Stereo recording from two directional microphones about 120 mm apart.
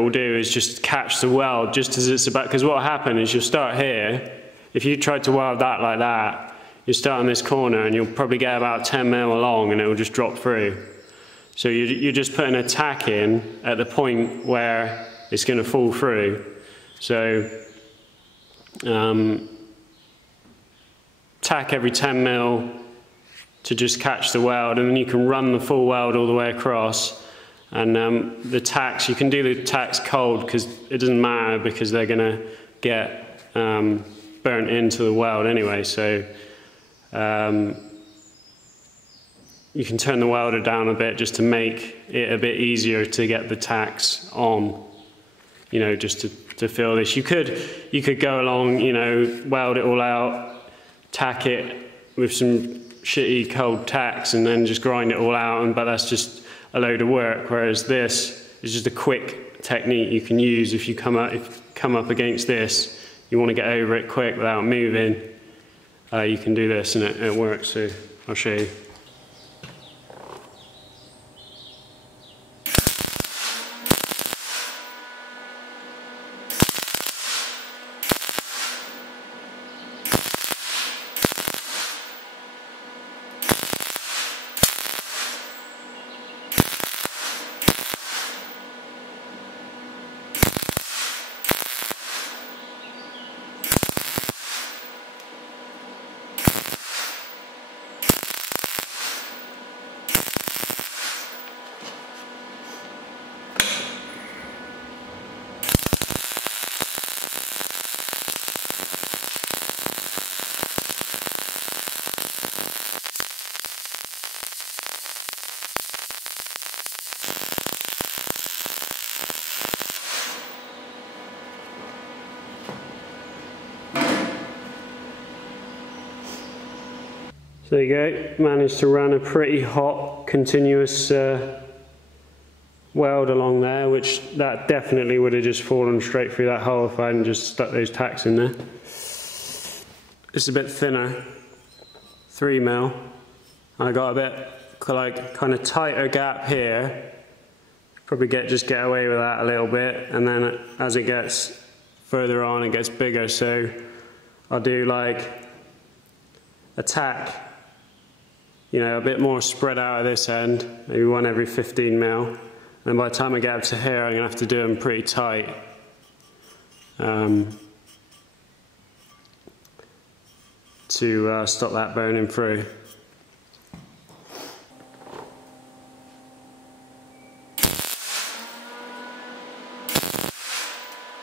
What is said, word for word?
we'll do is just catch the weld just as it's about, because what will happen is you'll start here. If you try to weld that like that, you start on this corner and you'll probably get about ten mil along and it will just drop through. So you, you're just putting a tack in at the point where it's going to fall through. So um, tack every ten mil to just catch the weld, and then you can run the full weld all the way across. And um, the tacks, you can do the tacks cold because it doesn't matter, because they're going to get um, burnt into the weld anyway. So um, you can turn the welder down a bit just to make it a bit easier to get the tacks on, you know, just to, to fill this. You could, you could go along, you know, weld it all out, tack it with some shitty cold tacks and then just grind it all out, and but that's just a load of work, whereas this is just a quick technique you can use if you come up, if you come up against this, you want to get over it quick without moving, uh, you can do this and it, it works. So I'll show you. So there you go, managed to run a pretty hot continuous uh, weld along there, which that definitely would have just fallen straight through that hole if I hadn't just stuck those tacks in there. It's a bit thinner, three mil, and I got a bit like kind of tighter gap here. Probably get just get away with that a little bit, and then as it gets further on it gets bigger, so I'll do like a tack, you know, a bit more spread out of this end, maybe one every fifteen mil, and by the time I get up to here I'm going to have to do them pretty tight. Um, to uh, stop that burning through.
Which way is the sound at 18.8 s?
Centre (ahead or behind).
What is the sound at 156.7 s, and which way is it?
A man's voice, 30° left (ahead or behind).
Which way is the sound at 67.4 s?
10° left (ahead or behind).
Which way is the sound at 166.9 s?
40° left (ahead or behind).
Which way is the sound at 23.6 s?
Centre (ahead or behind).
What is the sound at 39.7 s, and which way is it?
Speech, centre (ahead or behind).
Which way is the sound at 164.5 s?
40° left (ahead or behind).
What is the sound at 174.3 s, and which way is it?
Music, 15° left (ahead or behind).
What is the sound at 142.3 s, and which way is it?
A man's voice, 35° left (ahead or behind).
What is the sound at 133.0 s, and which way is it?
A man's voice, 15° left (ahead or behind).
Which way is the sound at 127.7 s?
15° left (ahead or behind).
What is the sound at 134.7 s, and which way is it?
A man's voice, 15° left (ahead or behind).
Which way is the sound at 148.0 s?
30° left (ahead or behind).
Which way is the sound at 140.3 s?
30° left (ahead or behind).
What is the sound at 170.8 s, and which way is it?
Speech, 30° left (ahead or behind).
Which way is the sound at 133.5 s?
40° left (ahead or behind).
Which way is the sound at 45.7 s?
5° right (ahead or behind).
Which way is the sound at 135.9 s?
15° left (ahead or behind).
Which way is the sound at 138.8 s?
25° left (ahead or behind).